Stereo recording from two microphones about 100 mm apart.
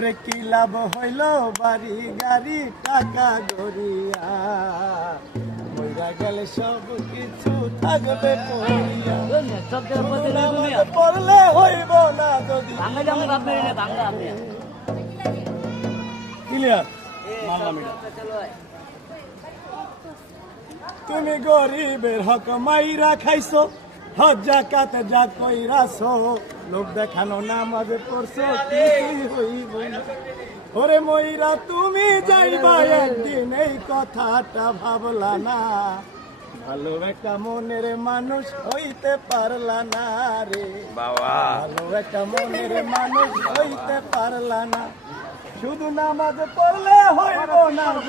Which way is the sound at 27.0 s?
45° right (ahead or behind).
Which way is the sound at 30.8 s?
55° right (ahead or behind).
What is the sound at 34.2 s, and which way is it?
Music, 50° right (ahead or behind).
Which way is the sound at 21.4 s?
65° right (ahead or behind).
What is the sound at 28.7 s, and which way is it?
A man's voice, centre (ahead or behind).